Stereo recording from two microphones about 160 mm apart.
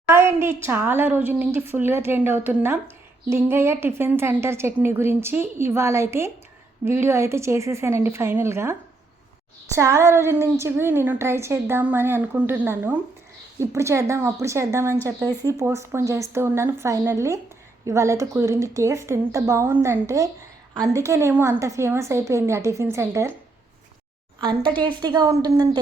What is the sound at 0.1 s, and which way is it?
A woman's voice, 15° right (ahead or behind).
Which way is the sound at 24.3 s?
30° right (ahead or behind).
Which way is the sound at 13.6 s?
15° right (ahead or behind).